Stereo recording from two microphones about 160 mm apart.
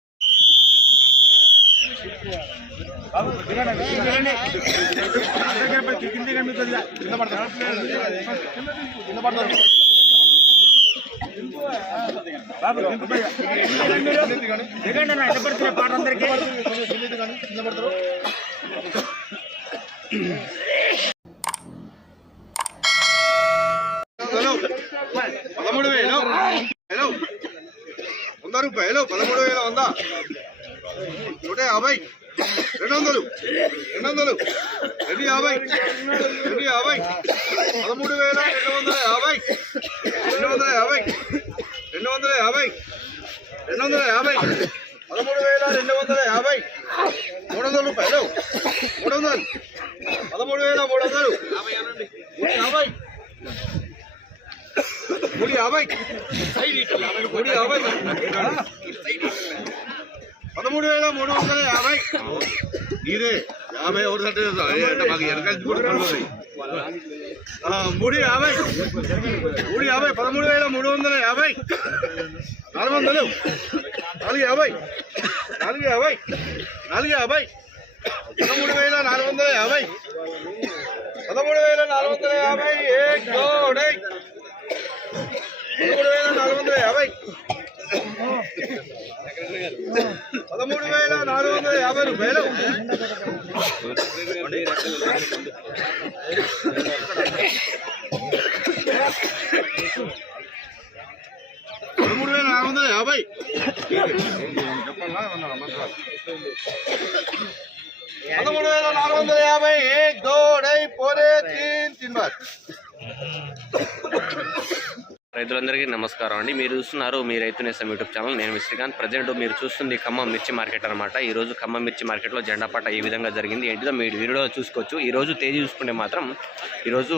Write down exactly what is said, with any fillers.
కింద పడతారు కింద పడతారు దిగండి అన్న ఎంత పడుతున్నా పాట అందరికీ కింద పడతారు. పదమూడు వేలు హలో వంద రూపాయలు పదమూడు వేల వంద నూట యాభై రెండు వందలు రెండు వందలు రెండు యాభై రెండు యాభై పదమూడు వేల రెండు వందల యాభై రెండు వందల యాభై రెండు వందల యాభై రెండు వందల యాభై పదమూడు వేల రెండు వందల యాభై మూడు వందల రూపాయలు మూడు వందలు పదమూడు వేల మూడు వందలు మూడు యాభై మూడు యాభై మూడు యాభై పదమూడు వేల మూడు వందల యాభై ఇదే యాభై ఒకటి మాకు ఎనకాల్సి కూడా మూడు యాభై మూడు యాభై పదమూడు వేల మూడు వందల యాభై నాలుగు వందలు నాలుగు యాభై నాలుగు యాభై నాలుగు యాభై పదమూడు వేల నాలుగు వందల యాభై పదమూడు వేల నాలుగు వందల యాభై పదమూడు వేల నాలుగు వందల యాభై పదమూడు వేల నాలుగు వందల యాభై రూపాయలు పదమూడు వేల నాలుగు వందల యాభై పదమూడు వేల నాలుగు వందల యాభై ఏక్ దో ఢై పోరే తీన్ తీన్ బార్. రైతులందరికీ నమస్కారం అండి. మీరు చూస్తున్నారు మీ రైతు నేస్తం యూట్యూబ్ ఛానల్. నేను శ్రీకాంత్. ప్రజెంట్ మీరు చూస్తుంది ఖమ్మం మిర్చి మార్కెట్ అనమాట. ఈ రోజు ఖమ్మం మిర్చి మార్కెట్లో జెండా పాట ఈ విధంగా జరిగింది. ఏంటిదో మీరు వీడియోలో చూసుకోవచ్చు. ఈ రోజు తేదీ చూసుకుంటే మాత్రం ఈరోజు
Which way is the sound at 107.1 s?
45° left (ahead or behind).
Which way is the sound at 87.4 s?
5° right (ahead or behind).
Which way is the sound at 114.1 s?
5° right (ahead or behind).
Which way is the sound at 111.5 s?
5° left (ahead or behind).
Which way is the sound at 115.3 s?
5° right (ahead or behind).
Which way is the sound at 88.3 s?
90° right.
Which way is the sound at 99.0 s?
55° left (ahead or behind).